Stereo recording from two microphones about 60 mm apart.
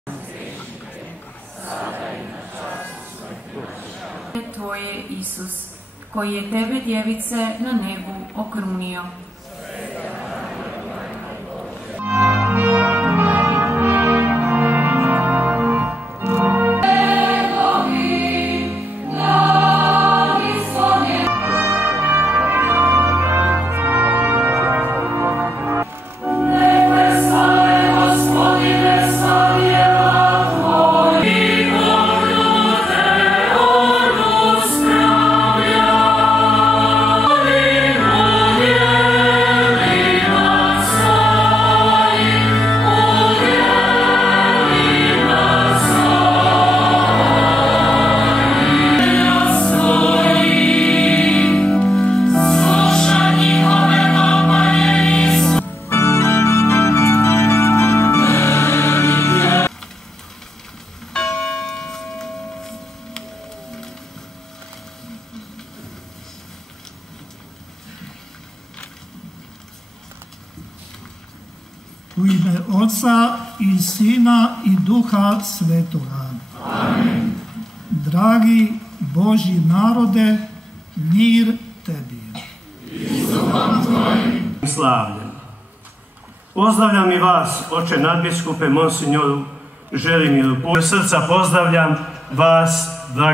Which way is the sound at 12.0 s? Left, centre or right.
Right.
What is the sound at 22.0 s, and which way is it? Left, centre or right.
Brass instrument, right.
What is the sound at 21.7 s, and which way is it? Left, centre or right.
Brass instrument, right.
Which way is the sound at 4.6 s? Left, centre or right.
Right.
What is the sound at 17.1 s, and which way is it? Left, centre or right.
Music, right.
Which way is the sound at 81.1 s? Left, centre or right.
Centre.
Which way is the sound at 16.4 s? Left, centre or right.
Right.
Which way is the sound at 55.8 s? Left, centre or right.
Left.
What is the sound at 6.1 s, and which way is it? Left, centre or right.
A woman's voice, right.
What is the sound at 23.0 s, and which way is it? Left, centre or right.
Music, right.